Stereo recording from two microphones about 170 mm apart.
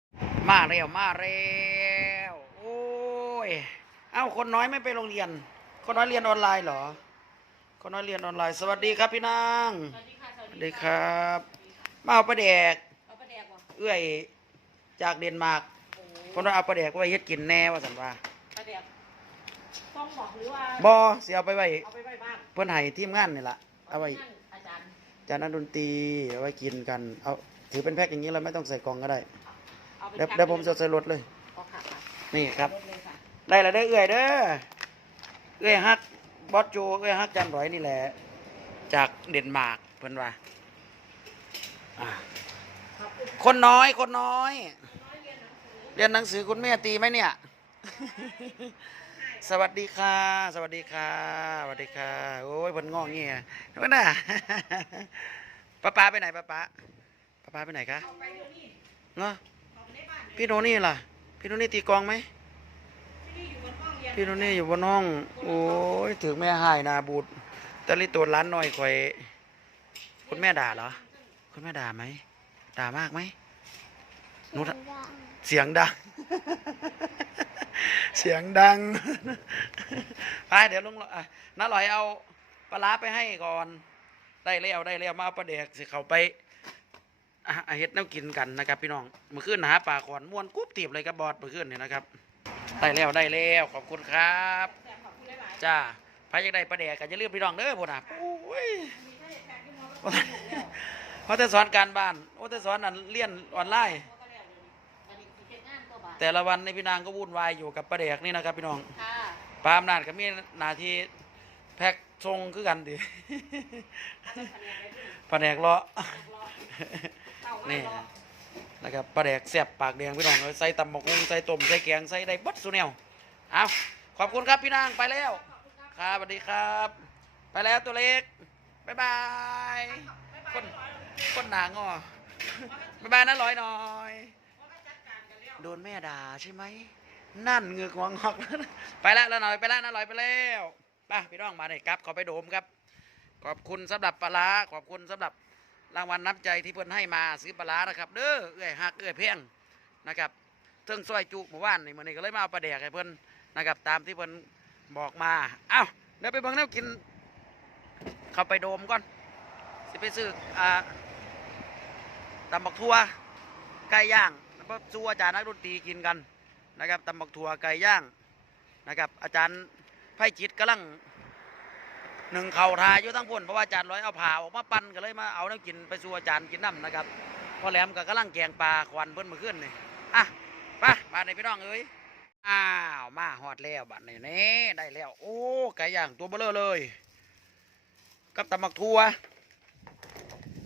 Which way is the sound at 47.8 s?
Centre (ahead or behind).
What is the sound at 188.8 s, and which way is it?
Speech, 20° left (ahead or behind).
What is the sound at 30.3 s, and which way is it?
Speech, 20° right (ahead or behind).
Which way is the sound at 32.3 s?
15° right (ahead or behind).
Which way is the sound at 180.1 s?
15° left (ahead or behind).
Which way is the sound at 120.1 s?
20° right (ahead or behind).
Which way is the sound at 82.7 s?
10° left (ahead or behind).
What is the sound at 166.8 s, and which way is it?
A man's voice, 10° left (ahead or behind).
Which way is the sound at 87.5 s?
10° left (ahead or behind).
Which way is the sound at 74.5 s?
Centre (ahead or behind).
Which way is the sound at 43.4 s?
Centre (ahead or behind).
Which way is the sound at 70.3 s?
Centre (ahead or behind).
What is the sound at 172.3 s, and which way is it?
A man's voice, centre (ahead or behind).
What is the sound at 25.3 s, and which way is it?
Speech, 15° right (ahead or behind).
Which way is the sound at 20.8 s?
15° right (ahead or behind).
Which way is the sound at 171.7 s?
90° left.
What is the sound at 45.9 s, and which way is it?
Speech, centre (ahead or behind).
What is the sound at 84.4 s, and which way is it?
Speech, 5° left (ahead or behind).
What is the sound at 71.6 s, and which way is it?
Speech, 5° left (ahead or behind).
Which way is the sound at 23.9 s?
25° right (ahead or behind).